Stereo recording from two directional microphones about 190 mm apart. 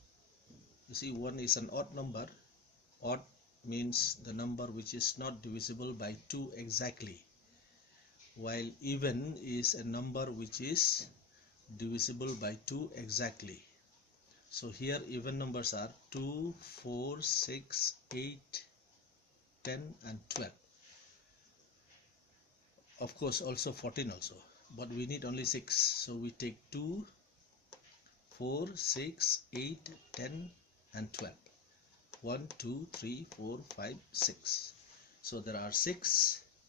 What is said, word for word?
You see, one is an odd number. Odd means the number which is not divisible by two exactly, while even is a number which is divisible by two exactly. So here even numbers are two, four, six, eight, ten and twelve. Of course also fourteen also, but we need only six, so we take two, four, six, eight, ten and twelve. one, two, three, four, five, six. So there are six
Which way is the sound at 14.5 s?
55° left (ahead or behind).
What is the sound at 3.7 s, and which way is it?
Speech, 55° left (ahead or behind).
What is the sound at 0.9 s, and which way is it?
Speech, 55° left (ahead or behind).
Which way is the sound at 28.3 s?
55° left (ahead or behind).